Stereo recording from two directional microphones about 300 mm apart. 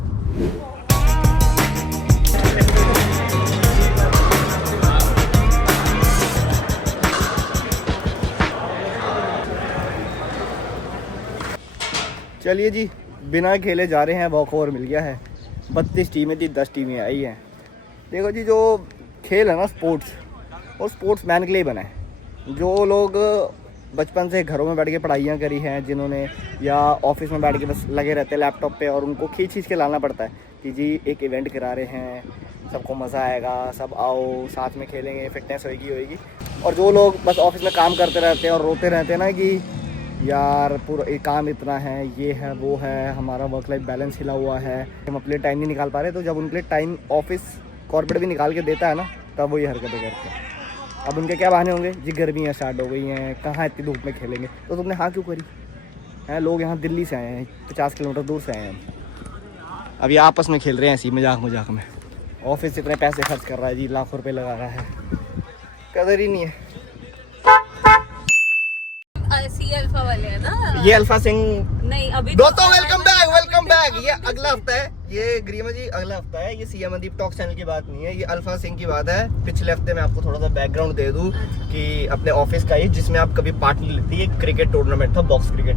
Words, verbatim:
चलिए जी, बिना खेले जा रहे हैं। वॉक ओवर मिल गया है। बत्तीस टीमें थी, दस टीमें आई हैं। देखो जी, जो खेल है ना स्पोर्ट्स, और स्पोर्ट्स मैन के लिए बना है। जो लोग बचपन से घरों में बैठ के पढ़ाइयाँ करी हैं, जिन्होंने या ऑफिस में बैठ के बस लगे रहते हैं लैपटॉप पे, और उनको खींच खींच के लाना पड़ता है कि जी एक इवेंट करा रहे हैं, सबको मज़ा आएगा, सब आओ साथ में खेलेंगे, फिटनेस होएगी होएगी और जो लोग बस ऑफिस में काम करते रहते हैं और रोते रहते हैं ना कि यार पूरा एक काम इतना है, ये है वो है, हमारा वर्क लाइफ बैलेंस हिला हुआ है, हम अपने लिए टाइम नहीं निकाल पा रहे। तो जब उनके लिए टाइम ऑफिस कॉर्पोरेट भी निकाल के देता है ना, तब वो ये हरकतें करते हैं। अब उनके क्या बहाने होंगे जी, गर्मियाँ स्टार्ट हो गई हैं, कहाँ इतनी धूप में खेलेंगे। तो तुमने हाँ क्यों करी है? लोग यहाँ दिल्ली से आए हैं, पचास किलोमीटर दूर से आए हैं, अभी आपस में खेल रहे हैं ऐसी मजाक मजाक में। ऑफिस इतने पैसे खर्च कर रहा है जी, लाखों रुपये लगा रहा है, कदर ही नहीं है। सी अल्फा वाले है ना ये, अल्फा सिंह नहीं अभी। दोस्तों वेलकम बैक, वेलकम बैक। ये अगला हफ्ता है, ये ग्रीमा जी अगला हफ्ता है। ये सी अमनदीप टॉक चैनल की बात नहीं है, ये अल्फा सिंह की बात है। पिछले हफ्ते मैं आपको थोड़ा सा बैकग्राउंड दे दूं कि अपने ऑफिस का ही, जिसमें आप कभी पार्ट नहीं लेती, क्रिकेट टूर्नामेंट था, बॉक्स क्रिकेट।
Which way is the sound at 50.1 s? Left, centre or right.
Right.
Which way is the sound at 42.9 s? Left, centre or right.
Centre.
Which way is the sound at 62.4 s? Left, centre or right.
Centre.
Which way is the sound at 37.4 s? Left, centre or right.
Centre.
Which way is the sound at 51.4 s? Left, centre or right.
Centre.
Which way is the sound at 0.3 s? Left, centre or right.
Centre.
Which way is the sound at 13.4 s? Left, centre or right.
Centre.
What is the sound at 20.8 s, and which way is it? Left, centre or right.
Speech, centre.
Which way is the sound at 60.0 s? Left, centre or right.
Centre.